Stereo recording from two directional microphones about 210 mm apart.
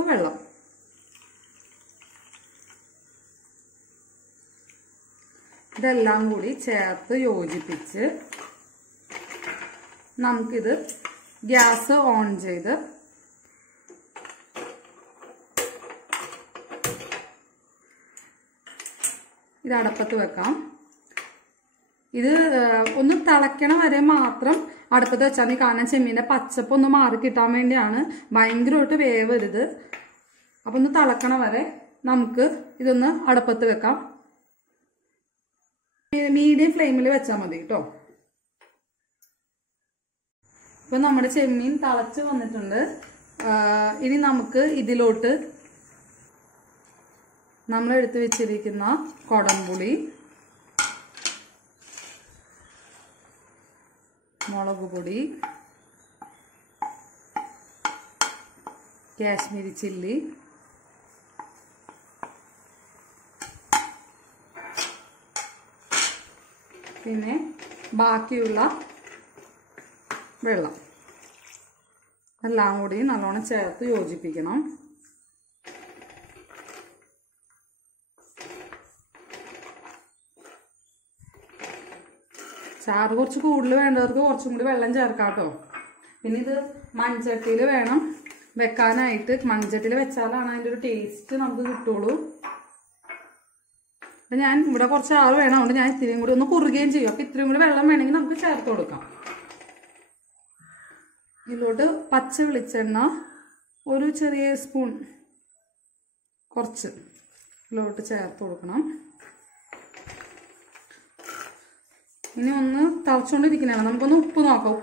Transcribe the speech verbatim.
വെള്ളം. ഇതെല്ലാം കൂടി ചേർത്ത് യോജിപ്പിച്ച് നമുക്കിത് ഗ്യാസ് ഓൺ ചെയ്ത് ഇത് അടുപ്പത്ത് വെക്കാം. ഇത് ഒന്ന് തിളയ്ക്കണ വരെ മാത്രം അടുപ്പത്ത് വെച്ചാൽ മതി. കാരണം ചെമ്മീൻ്റെ പച്ചപ്പ് ഒന്ന് മാറി കിട്ടാൻ വേണ്ടിയാണ്. ഭയങ്കരമായിട്ട് വേവരുത്. അപ്പം ഒന്ന് തിളക്കണ വരെ നമുക്ക് ഇതൊന്ന് അടുപ്പത്ത് വെക്കാം. മീഡിയം ഫ്ലെയിമിൽ വെച്ചാൽ മതി കേട്ടോ. ഇപ്പം നമ്മുടെ ചെമ്മീൻ തിളച്ച് വന്നിട്ടുണ്ട്. ഇനി നമുക്ക് ഇതിലോട്ട് നമ്മൾ എടുത്തു വെച്ചിരിക്കുന്ന കൊടംപുളി, മുളക് പൊടി, കാശ്മീരി ചില്ലി, പിന്നെ ബാക്കിയുള്ള വെള്ളം എല്ലാം കൂടി നല്ലോണം ചേർത്ത് യോജിപ്പിക്കണം. ചാറ് കുറച്ച് കൂടുതൽ വേണ്ടവർക്ക് കുറച്ചും കൂടി വെള്ളം ചേർക്കാം കേട്ടോ. പിന്നെ ഇത് മൺചട്ടിയിൽ വേണം വെക്കാനായിട്ട്. മൺചട്ടിയിൽ വെച്ചാലാണ് അതിൻ്റെ ഒരു ടേസ്റ്റ് നമുക്ക് കിട്ടുള്ളൂ. അപ്പം ഞാൻ ഇവിടെ കുറച്ച് ആറ് വേണം, അതുകൊണ്ട് ഞാൻ ഇത്തിരിയും കൂടി ഒന്ന് കുറുകയും ചെയ്യും. അപ്പം ഇത്രയും കൂടി വെള്ളം വേണമെങ്കിൽ നമുക്ക് ചേർത്ത് കൊടുക്കാം. ഇതിലോട്ട് പച്ച വെളിച്ചെണ്ണ ഒരു ചെറിയ സ്പൂൺ കുറച്ച് ഇതിലോട്ട് ചേർത്ത് കൊടുക്കണം. ഇനി ഒന്ന് തിളച്ചുകൊണ്ടിരിക്കുന്നതാണ്. നമുക്കൊന്ന് ഉപ്പ് നോക്കാം.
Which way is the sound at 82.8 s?
45° right (ahead or behind).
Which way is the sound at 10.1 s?
55° right (ahead or behind).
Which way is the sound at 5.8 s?
50° right (ahead or behind).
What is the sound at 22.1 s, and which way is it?
A woman's voice, 50° right (ahead or behind).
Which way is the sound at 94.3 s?
40° right (ahead or behind).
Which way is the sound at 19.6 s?
45° right (ahead or behind).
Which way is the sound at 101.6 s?
50° right (ahead or behind).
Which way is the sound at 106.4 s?
45° right (ahead or behind).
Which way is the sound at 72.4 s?
45° right (ahead or behind).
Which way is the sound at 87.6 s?
50° right (ahead or behind).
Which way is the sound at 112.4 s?
55° right (ahead or behind).